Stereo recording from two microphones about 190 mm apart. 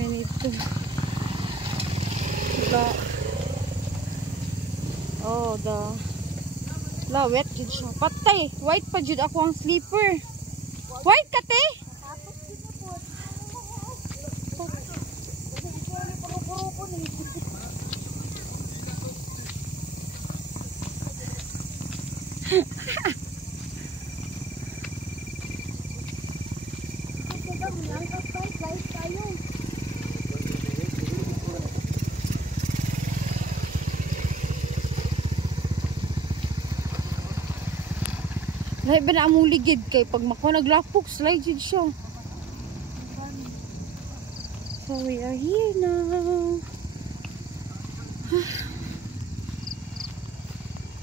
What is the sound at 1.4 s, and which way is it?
Vehicle, 30° right (ahead or behind).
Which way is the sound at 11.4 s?
90° right.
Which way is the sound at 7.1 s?
20° right (ahead or behind).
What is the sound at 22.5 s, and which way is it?
Speech, 80° right.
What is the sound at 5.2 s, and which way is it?
Speech, 15° right (ahead or behind).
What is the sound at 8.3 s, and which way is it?
Speech, 80° right.